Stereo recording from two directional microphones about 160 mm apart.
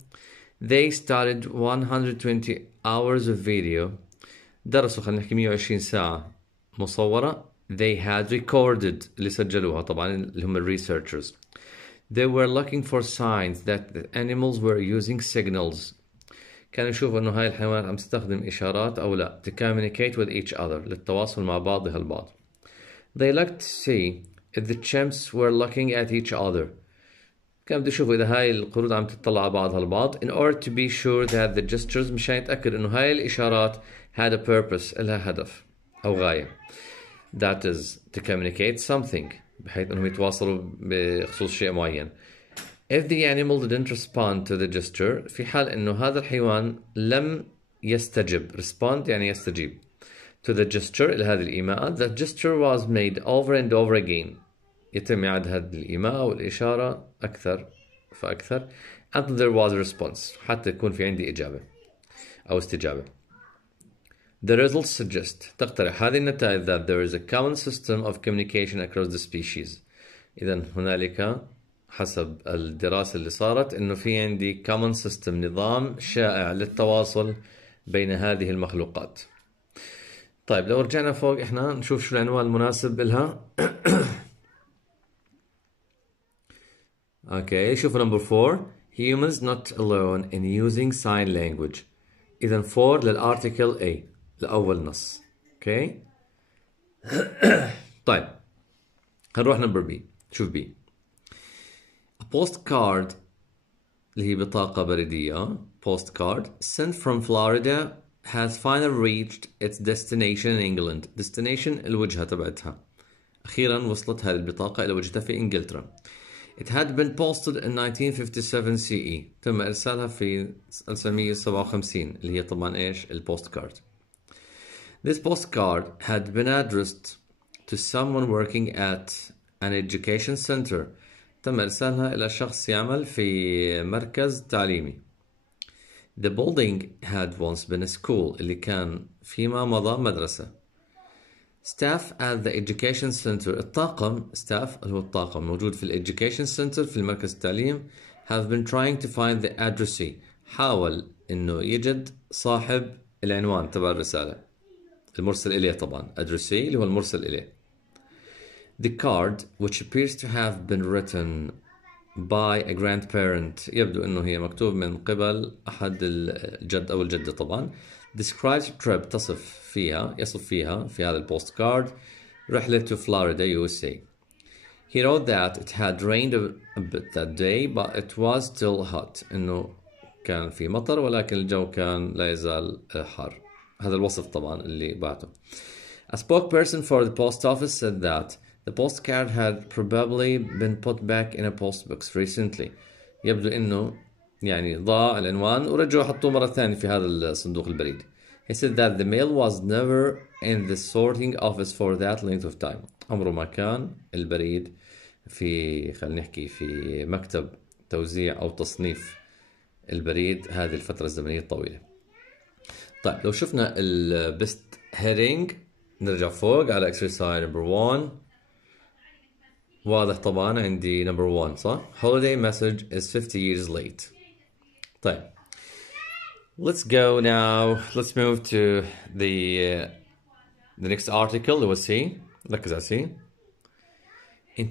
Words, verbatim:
They studied one hundred twenty hours of video. درسوا خلينا نحكي مية وعشرين ساعة مصورة. They had recorded اللي سجلوها طبعا اللي هم researchers. They were looking for signs that the animals were using signals. كانوا يشوفوا انه هاي الحيوانات عم تستخدم اشارات او لا to communicate with each other للتواصل مع بعضها البعض. They looked to see if the chimps were looking at each other. كانوا بده يشوفوا اذا هاي القرود عم تطلع على بعضها البعض in order to be sure that the gestures مشان يتأكد انه هاي الاشارات had a purpose لها هدف او غاية. That is to communicate something بحيث انهم يتواصلوا بخصوص شيء معين. If the animal didn't respond to the gesture في حال انه هذا الحيوان لم يستجب respond يعني يستجيب to the gesture إلى هذه الإيماء the gesture was made over and over again يتم إعادة هذه الإيماء والإشارة أكثر فأكثر until there was a response حتى يكون في عندي إجابة أو استجابة. The results suggest تقترح هذه النتائج that there is a common system of communication across the species. إذن هنالك حسب الدراسة اللي صارت إنه في عندي common system نظام شائع للتواصل بين هذه المخلوقات. طيب لو رجعنا فوق إحنا نشوف شو العنوان المناسب لها. أوكي شوفوا number four humans not alone in using sign language. إذن four للارتيكل A لأول نص. أوكي طيب هنروح number B. شوف B. A postcard اللي هي بطاقة بريدية postcard sent from Florida has finally reached its destination in England. destination الوجهة تبعتها. أخيرا وصلت هذه البطاقة إلى وجهتها في إنجلترا. It had been posted in nineteen fifty-seven C E. تم إرسالها في ألف وتسعمية وسبعة وخمسين اللي هي طبعا إيش البوستكارد. This postcard had been addressed to someone working at an education center. تم إرسالها إلى شخص يعمل في مركز تعليمي. The building had once been a school اللي كان فيما مضى مدرسة. Staff at the education center الطاقم staff اللي هو الطاقم موجود في ال education center في المركز التعليم have been trying to find the addressee حاول إنه يجد صاحب العنوان تبع الرسالة المرسل إليه طبعا addressee اللي هو المرسل إليه. The card which appears to have been written by a grandparent يبدو أنه هي مكتوب من قبل أحد الجد أو الجدة طبعا describes a trip تصف فيها يصف فيها في هذا البوست كارد رحلة to Florida U S A. He wrote that it had rained a bit that day but it was still hot إنه كان في مطر ولكن الجو كان لا يزال حار. هذا الوصف طبعا اللي بعته. A spokesperson for the post office said that the postcard had probably been put back in a post box recently. يبدو إنه يعني ضاع العنوان ورجعوا حطوه مرة ثانية في هذا الصندوق البريد. He said that the mail was never in the sorting office for that length of time. عمره ما كان البريد في خلينا نحكي في مكتب توزيع أو تصنيف البريد هذه الفترة الزمنية الطويلة. طيب لو شفنا البست هيرينج نرجع فوق على exercise number one. واضح طبعا عندي number one صح؟ Holiday message is fifty years late. طيب let's go now let's move to the uh, the next article اللي هو C. ركز على C.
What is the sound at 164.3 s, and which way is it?
Speech, 20° left (ahead or behind).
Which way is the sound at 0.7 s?
10° left (ahead or behind).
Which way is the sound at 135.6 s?
15° left (ahead or behind).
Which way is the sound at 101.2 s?
15° left (ahead or behind).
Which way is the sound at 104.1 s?
15° left (ahead or behind).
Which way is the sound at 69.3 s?
10° left (ahead or behind).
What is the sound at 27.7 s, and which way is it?
Speech, 10° left (ahead or behind).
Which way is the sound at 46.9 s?
10° left (ahead or behind).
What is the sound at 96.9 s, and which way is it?
Speech, centre (ahead or behind).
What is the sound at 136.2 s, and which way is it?
Speech, 15° left (ahead or behind).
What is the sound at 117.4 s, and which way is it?
Speech, 15° left (ahead or behind).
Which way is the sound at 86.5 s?
15° left (ahead or behind).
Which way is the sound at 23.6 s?
10° left (ahead or behind).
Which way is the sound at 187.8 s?
20° left (ahead or behind).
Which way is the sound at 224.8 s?
20° left (ahead or behind).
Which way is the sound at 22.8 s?
10° left (ahead or behind).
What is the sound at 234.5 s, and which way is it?
Speech, 15° left (ahead or behind).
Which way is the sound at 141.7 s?
15° left (ahead or behind).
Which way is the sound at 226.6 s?
15° left (ahead or behind).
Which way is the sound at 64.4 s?
10° left (ahead or behind).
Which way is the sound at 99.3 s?
15° left (ahead or behind).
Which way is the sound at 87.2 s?
15° left (ahead or behind).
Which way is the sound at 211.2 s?
20° left (ahead or behind).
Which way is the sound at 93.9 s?
15° left (ahead or behind).